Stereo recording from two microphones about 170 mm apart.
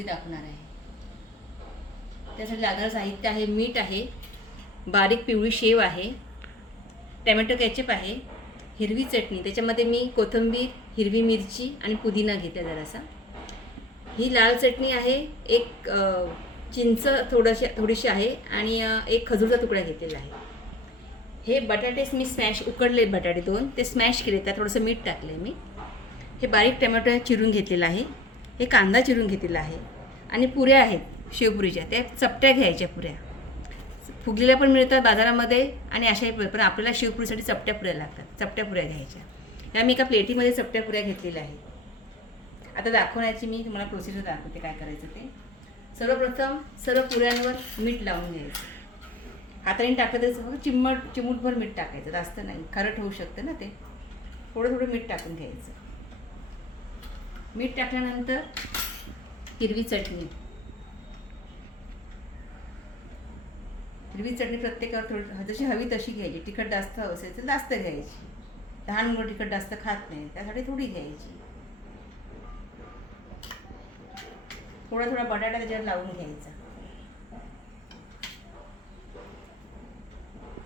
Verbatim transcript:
टाकणार आहे. त्यासाठी लागणारं साहित्य आहे मीठ आहे, बारीक पिवळी शेव आहे, टॅमॅटो केचप आहे, हिरवी चटणी, त्याच्यामध्ये मी कोथिंबीर, हिरवी मिरची आणि पुदिना घेते जरासा. ही लाल चटणी आहे, एक चिंच थोडीशी थोडीशी आहे आणि एक खजूरचा तुकडा घेतलेला आहे. हे बटाटे मी स्मॅश उकडले बटाटे दोन ते स्मॅश केले, त्यात थोडंसं मीठ टाकलं आहे मी. हे बारीक टमॅटो चिरून घेतलेला आहे, हे कांदा चिरून घेतलेला आहे आणि पुऱ्या आहेत शेवपुरीच्या, त्या चपट्या घ्यायच्या पुऱ्या. फुगलेल्या पण मिळतात बाजारामध्ये आणि अशाही पुऱ्या, पण आपल्याला शेवपुरीसाठी चपट्या पुऱ्या लागतात. चपट्या पुऱ्या घ्यायच्या. या मी एका प्लेटीमध्ये चपट्या पुऱ्या घेतलेल्या आहेत. आता दाखवण्याची मी तुम्हाला प्रोसिजर दाखवते काय करायचं ते. सर्वप्रथम सर्व पुऱ्यांवर मीठ लावून घ्यायचं. हाताने टाकलं तर फक्त चिमट चिमूटभर मीठ टाकायचं, जास्त नाही, खारट होऊ शकतं ना ते. थोडं थोडं मीठ टाकून घ्यायचं. मीठ टाकल्यानंतर हिरवी चटणी हिरवी चटणी प्रत्येकावर थोडी जशी हवी तशी घ्यायची. तिखट जास्त हवं असेल तर जास्त घ्यायची. लहान मुलं तिखट जास्त खात नाही, त्यासाठी थोडी घ्यायची. थोडा थोडा बटाटा त्याच्यावर लावून घ्यायचा.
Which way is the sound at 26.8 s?
75° left (ahead or behind).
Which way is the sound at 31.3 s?
90° left.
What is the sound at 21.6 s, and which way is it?
A woman's voice, 60° left (ahead or behind).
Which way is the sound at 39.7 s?
90° left.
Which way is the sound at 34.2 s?
90° left.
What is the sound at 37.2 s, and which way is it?
A woman's voice, 90° left.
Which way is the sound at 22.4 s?
75° left (ahead or behind).